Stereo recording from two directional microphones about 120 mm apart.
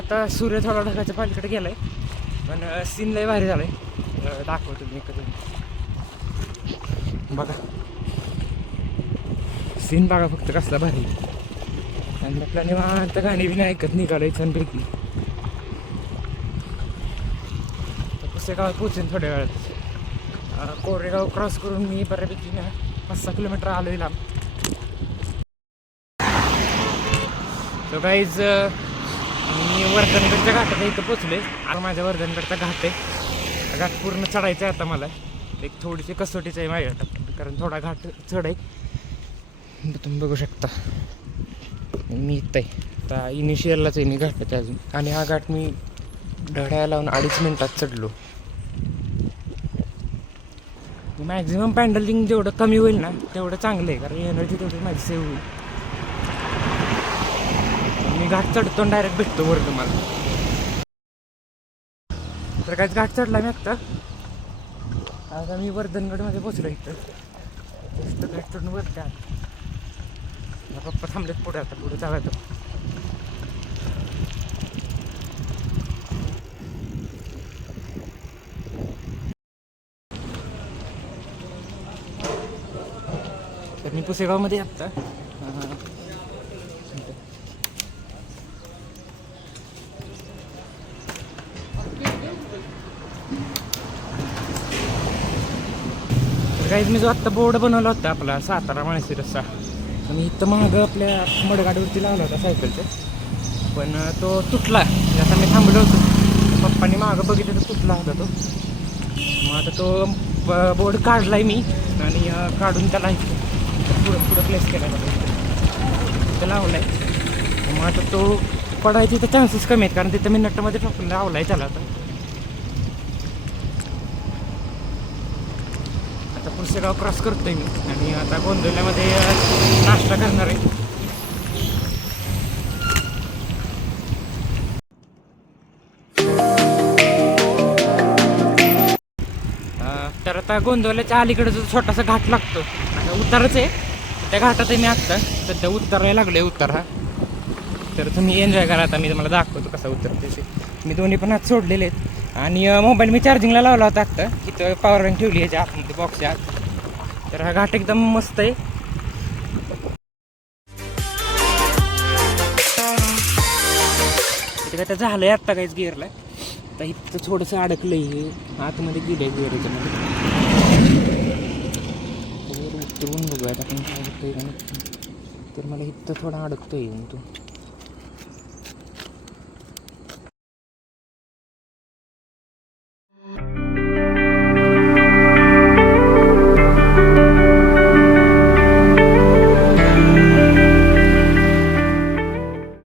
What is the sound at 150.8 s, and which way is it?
Speech, 15° right (ahead or behind).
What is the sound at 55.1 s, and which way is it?
Vehicle, 10° left (ahead or behind).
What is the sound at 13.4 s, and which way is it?
Speech, 90° left.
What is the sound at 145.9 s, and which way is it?
Speech, 25° right (ahead or behind).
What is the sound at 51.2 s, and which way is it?
Speech, 5° left (ahead or behind).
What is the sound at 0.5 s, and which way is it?
Speech, 15° left (ahead or behind).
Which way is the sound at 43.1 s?
50° right (ahead or behind).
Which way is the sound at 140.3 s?
5° left (ahead or behind).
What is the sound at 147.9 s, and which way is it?
Speech, 15° right (ahead or behind).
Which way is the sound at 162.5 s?
Centre (ahead or behind).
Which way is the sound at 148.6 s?
5° left (ahead or behind).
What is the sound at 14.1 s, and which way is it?
Speech, 80° left.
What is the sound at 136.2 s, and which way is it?
Music, centre (ahead or behind).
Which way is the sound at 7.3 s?
25° left (ahead or behind).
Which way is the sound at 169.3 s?
30° right (ahead or behind).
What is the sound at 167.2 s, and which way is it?
Speech, 50° left (ahead or behind).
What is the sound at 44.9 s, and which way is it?
Speech, 20° left (ahead or behind).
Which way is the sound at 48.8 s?
90° left.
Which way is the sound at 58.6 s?
5° left (ahead or behind).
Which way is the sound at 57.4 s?
90° right.